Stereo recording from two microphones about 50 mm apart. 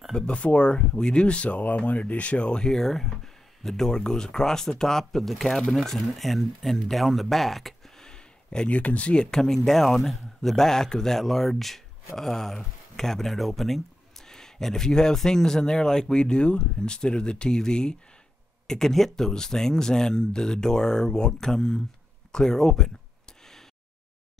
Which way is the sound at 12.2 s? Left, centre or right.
Centre.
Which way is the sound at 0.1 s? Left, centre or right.
Left.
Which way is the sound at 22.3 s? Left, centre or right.
Centre.